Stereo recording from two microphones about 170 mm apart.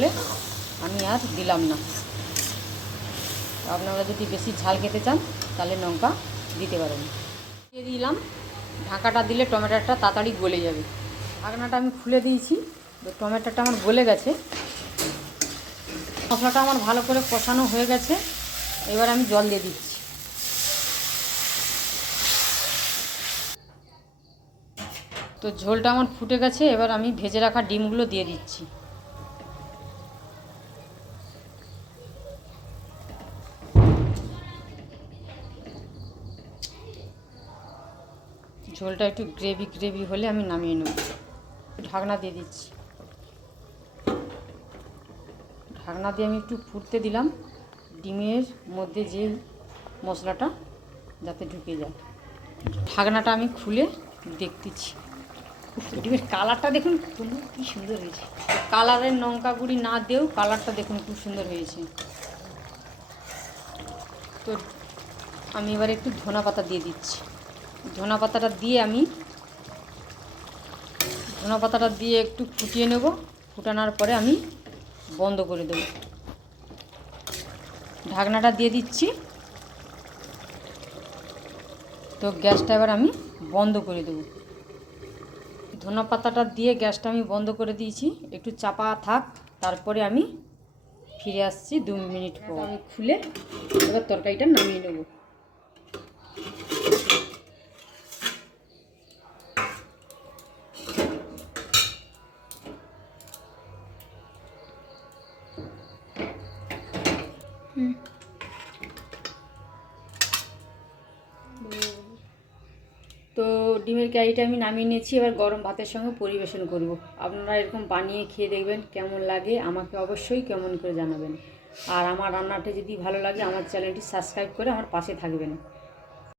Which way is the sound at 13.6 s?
Centre (ahead or behind).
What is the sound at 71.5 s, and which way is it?
Speech, centre (ahead or behind).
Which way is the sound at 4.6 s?
Centre (ahead or behind).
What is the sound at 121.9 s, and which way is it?
A woman's voice, 40° left (ahead or behind).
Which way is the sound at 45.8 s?
Centre (ahead or behind).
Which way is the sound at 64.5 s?
Centre (ahead or behind).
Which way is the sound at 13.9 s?
10° left (ahead or behind).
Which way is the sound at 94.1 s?
55° left (ahead or behind).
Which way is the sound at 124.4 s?
40° left (ahead or behind).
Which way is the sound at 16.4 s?
Centre (ahead or behind).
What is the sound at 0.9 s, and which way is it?
Speech, centre (ahead or behind).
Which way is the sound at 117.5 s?
15° right (ahead or behind).